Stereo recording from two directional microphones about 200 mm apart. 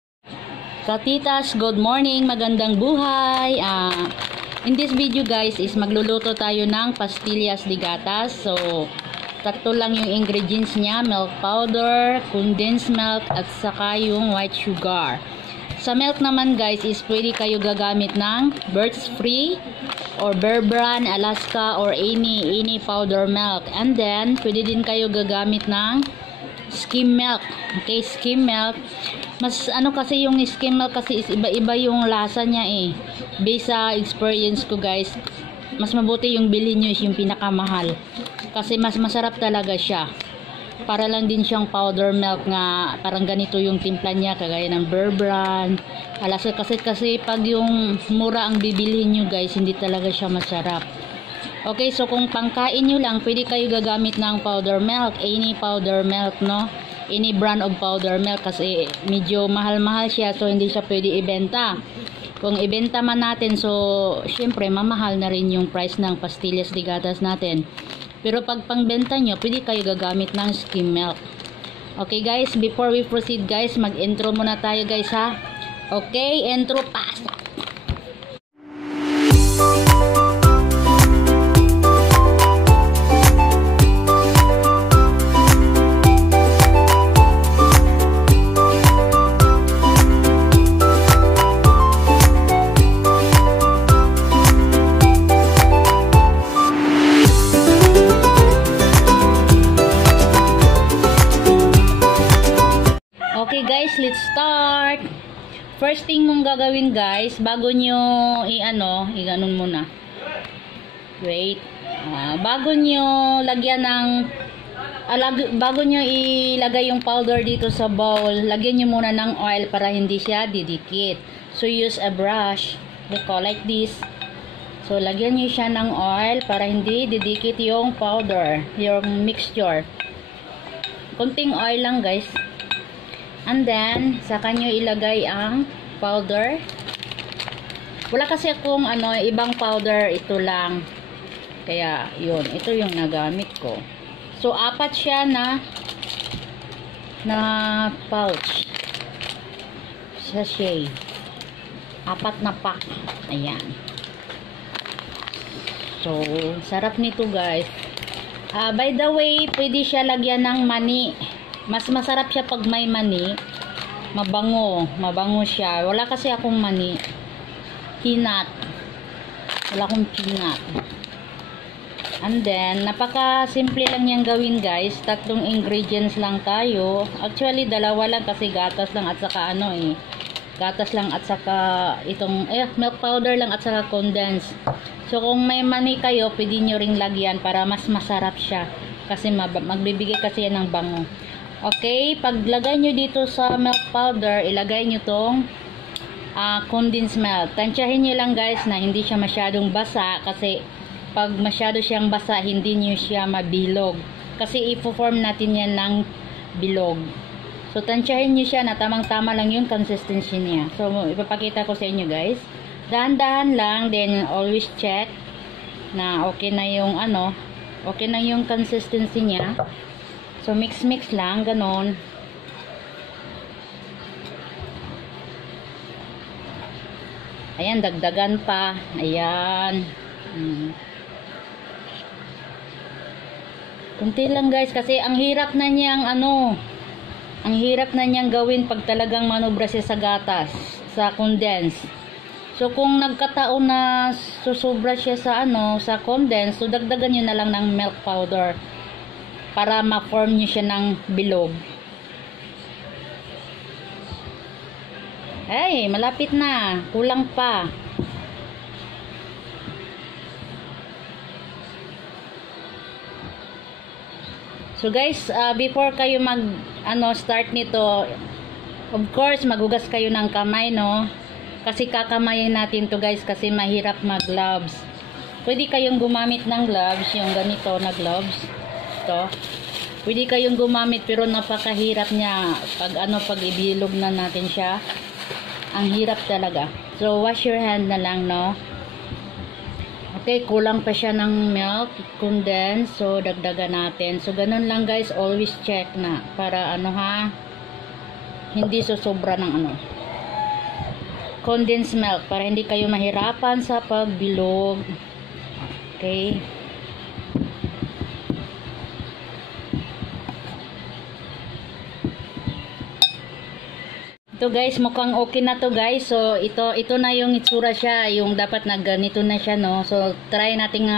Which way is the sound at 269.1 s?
10° left (ahead or behind).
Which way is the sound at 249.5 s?
10° left (ahead or behind).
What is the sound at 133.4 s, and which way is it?
A woman's voice, 10° left (ahead or behind).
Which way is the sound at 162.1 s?
10° left (ahead or behind).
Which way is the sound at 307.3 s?
5° right (ahead or behind).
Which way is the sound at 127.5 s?
15° left (ahead or behind).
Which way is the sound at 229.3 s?
15° left (ahead or behind).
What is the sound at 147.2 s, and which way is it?
A woman's voice, 5° left (ahead or behind).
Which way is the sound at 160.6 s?
10° left (ahead or behind).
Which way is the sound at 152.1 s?
15° left (ahead or behind).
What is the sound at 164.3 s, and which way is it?
A woman's voice, 10° left (ahead or behind).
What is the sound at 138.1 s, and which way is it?
A woman's voice, 10° left (ahead or behind).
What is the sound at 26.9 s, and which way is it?
A woman's voice, centre (ahead or behind).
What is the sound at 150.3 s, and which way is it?
A woman's voice, 10° left (ahead or behind).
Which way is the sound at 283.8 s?
10° left (ahead or behind).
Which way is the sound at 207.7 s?
10° left (ahead or behind).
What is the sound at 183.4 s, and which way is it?
A woman's voice, 10° left (ahead or behind).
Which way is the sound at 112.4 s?
5° left (ahead or behind).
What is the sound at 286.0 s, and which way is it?
Speech, 15° left (ahead or behind).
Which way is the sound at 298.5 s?
10° left (ahead or behind).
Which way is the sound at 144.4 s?
10° left (ahead or behind).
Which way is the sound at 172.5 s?
10° left (ahead or behind).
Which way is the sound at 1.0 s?
Centre (ahead or behind).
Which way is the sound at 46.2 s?
Centre (ahead or behind).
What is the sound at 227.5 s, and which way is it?
A woman's voice, 5° left (ahead or behind).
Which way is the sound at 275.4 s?
10° left (ahead or behind).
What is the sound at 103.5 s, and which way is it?
Chicken, 5° left (ahead or behind).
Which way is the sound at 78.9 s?
Centre (ahead or behind).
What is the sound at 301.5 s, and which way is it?
Speech, 10° left (ahead or behind).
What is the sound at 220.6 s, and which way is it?
A woman's voice, 10° left (ahead or behind).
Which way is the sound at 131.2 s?
15° left (ahead or behind).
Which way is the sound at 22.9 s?
Centre (ahead or behind).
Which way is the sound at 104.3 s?
5° left (ahead or behind).